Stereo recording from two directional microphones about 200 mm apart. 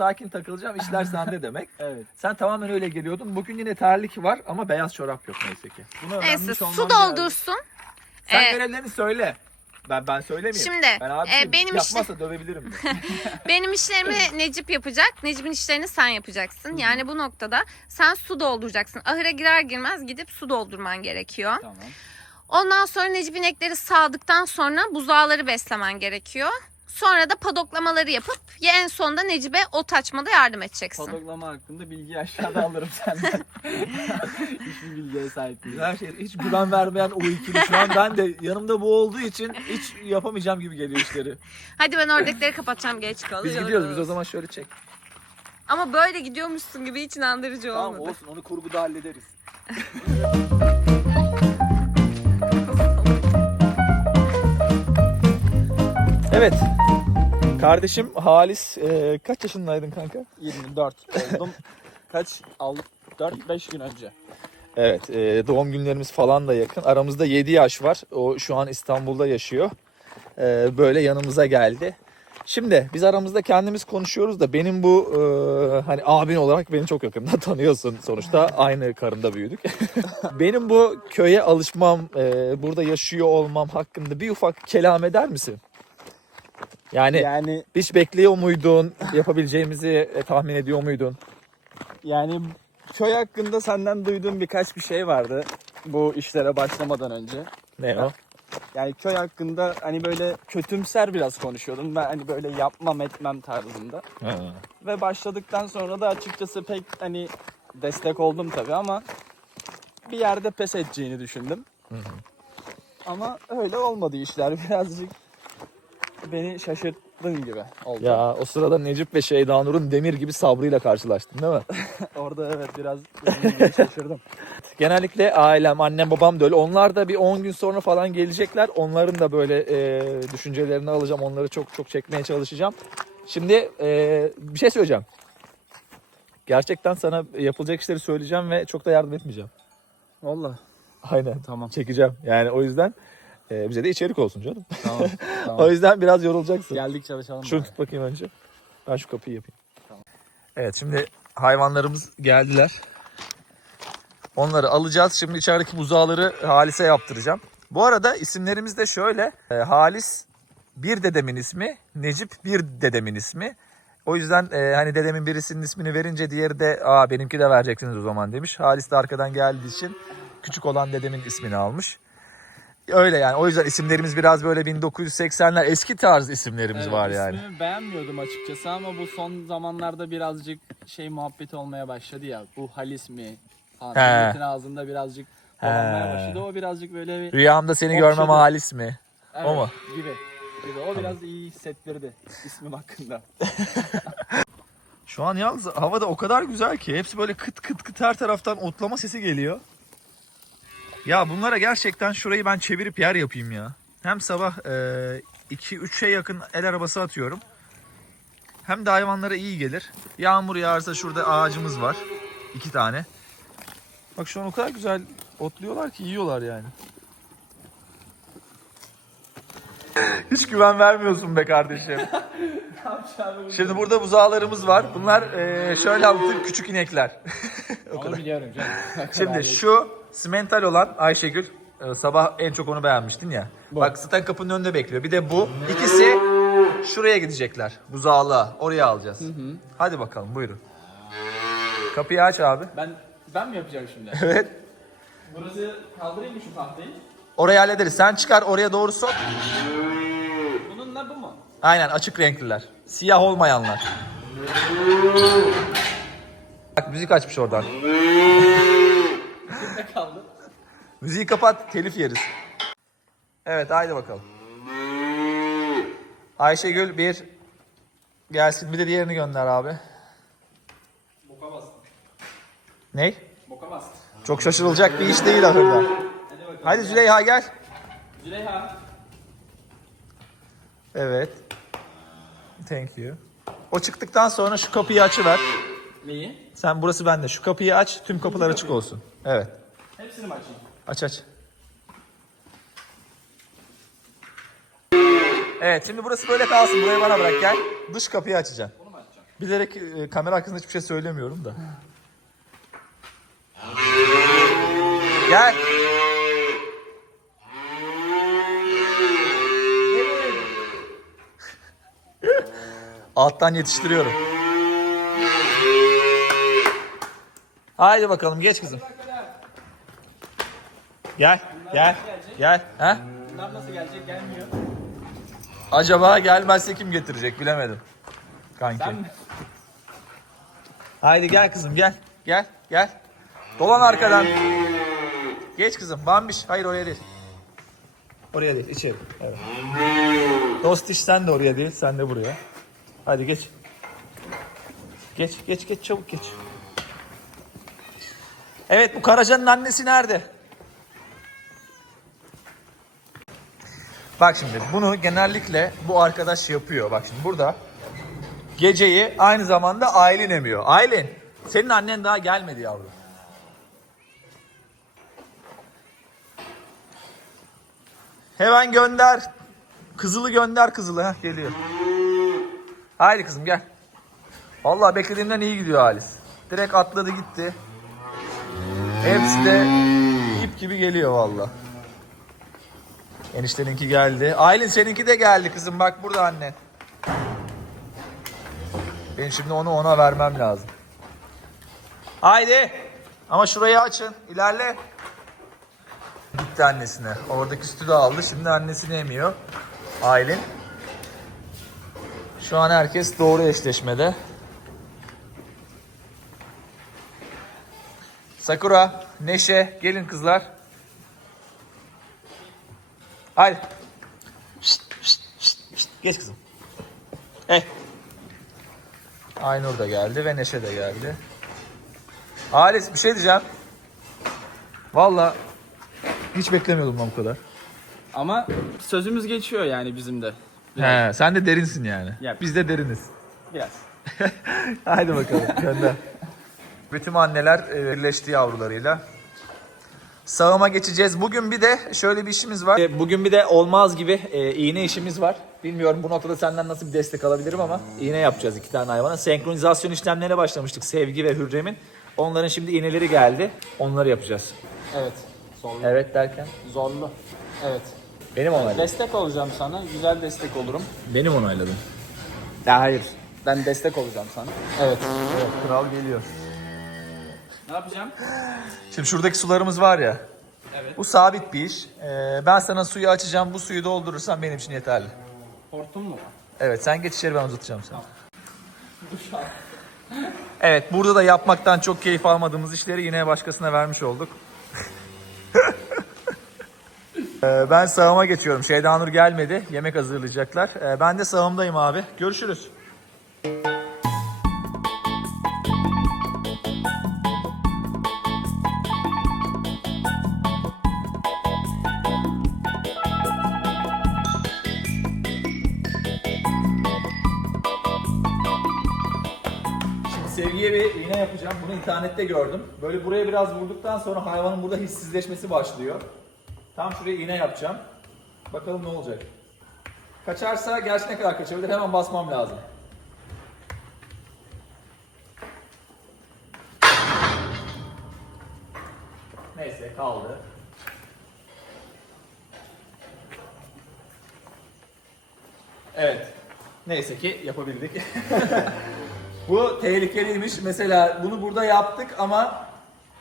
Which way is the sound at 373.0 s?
10° left (ahead or behind).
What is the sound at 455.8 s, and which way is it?
Speech, centre (ahead or behind).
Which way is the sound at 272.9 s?
20° left (ahead or behind).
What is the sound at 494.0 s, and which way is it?
Music, centre (ahead or behind).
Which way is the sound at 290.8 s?
20° left (ahead or behind).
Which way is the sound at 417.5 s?
30° left (ahead or behind).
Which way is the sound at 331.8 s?
30° left (ahead or behind).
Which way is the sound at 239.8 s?
5° left (ahead or behind).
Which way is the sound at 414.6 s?
30° left (ahead or behind).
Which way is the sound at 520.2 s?
15° left (ahead or behind).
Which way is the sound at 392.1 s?
30° left (ahead or behind).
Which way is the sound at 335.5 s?
20° left (ahead or behind).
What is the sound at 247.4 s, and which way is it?
A man's voice, 20° left (ahead or behind).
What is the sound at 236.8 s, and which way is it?
A man's voice, 5° left (ahead or behind).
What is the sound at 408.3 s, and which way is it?
A man's voice, 20° left (ahead or behind).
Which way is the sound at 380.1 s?
25° left (ahead or behind).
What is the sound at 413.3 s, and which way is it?
Speech, 15° left (ahead or behind).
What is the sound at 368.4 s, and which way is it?
A man's voice, 20° left (ahead or behind).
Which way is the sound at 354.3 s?
15° left (ahead or behind).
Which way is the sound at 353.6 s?
15° left (ahead or behind).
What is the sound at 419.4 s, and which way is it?
A man's voice, 20° left (ahead or behind).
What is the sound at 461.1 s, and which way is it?
A man's voice, 25° right (ahead or behind).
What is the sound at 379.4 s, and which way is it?
Speech, 10° left (ahead or behind).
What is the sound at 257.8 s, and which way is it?
Moo, 30° left (ahead or behind).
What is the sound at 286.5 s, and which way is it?
A man's voice, 30° left (ahead or behind).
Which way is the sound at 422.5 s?
15° left (ahead or behind).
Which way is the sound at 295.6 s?
10° left (ahead or behind).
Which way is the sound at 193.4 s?
30° left (ahead or behind).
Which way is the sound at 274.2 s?
15° left (ahead or behind).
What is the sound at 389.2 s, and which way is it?
Speech, 20° left (ahead or behind).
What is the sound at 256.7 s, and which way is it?
A man's voice, 5° left (ahead or behind).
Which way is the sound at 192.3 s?
15° left (ahead or behind).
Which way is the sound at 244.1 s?
20° left (ahead or behind).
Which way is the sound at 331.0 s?
50° left (ahead or behind).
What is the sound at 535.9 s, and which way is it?
A man's voice, 25° left (ahead or behind).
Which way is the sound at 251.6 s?
20° left (ahead or behind).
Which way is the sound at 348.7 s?
30° left (ahead or behind).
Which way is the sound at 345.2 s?
35° left (ahead or behind).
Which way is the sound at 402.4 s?
20° left (ahead or behind).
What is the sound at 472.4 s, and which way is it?
A man's voice, 15° left (ahead or behind).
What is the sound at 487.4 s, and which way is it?
Speech, 15° left (ahead or behind).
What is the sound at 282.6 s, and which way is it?
A man's voice, 15° left (ahead or behind).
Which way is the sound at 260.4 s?
15° left (ahead or behind).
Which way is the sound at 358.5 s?
25° left (ahead or behind).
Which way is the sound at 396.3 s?
15° left (ahead or behind).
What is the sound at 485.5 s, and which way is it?
Dog, 15° left (ahead or behind).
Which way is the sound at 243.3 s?
Centre (ahead or behind).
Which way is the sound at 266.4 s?
15° left (ahead or behind).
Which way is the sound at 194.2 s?
20° left (ahead or behind).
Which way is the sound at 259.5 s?
15° left (ahead or behind).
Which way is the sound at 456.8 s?
25° left (ahead or behind).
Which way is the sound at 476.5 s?
Centre (ahead or behind).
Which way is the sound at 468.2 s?
15° right (ahead or behind).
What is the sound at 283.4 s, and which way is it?
A man's voice, 15° left (ahead or behind).